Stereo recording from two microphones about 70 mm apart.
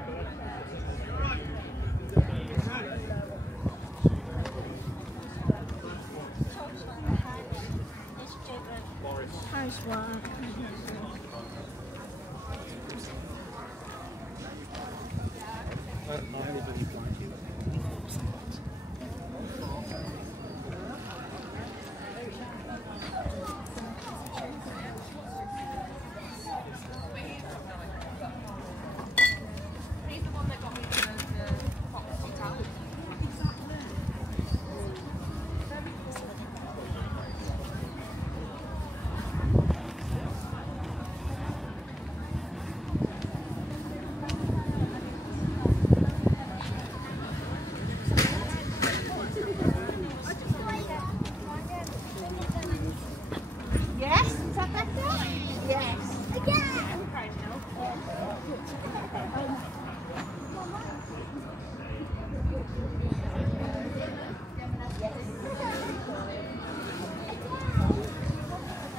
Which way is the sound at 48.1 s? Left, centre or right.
Left.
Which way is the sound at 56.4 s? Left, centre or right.
Right.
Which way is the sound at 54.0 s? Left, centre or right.
Right.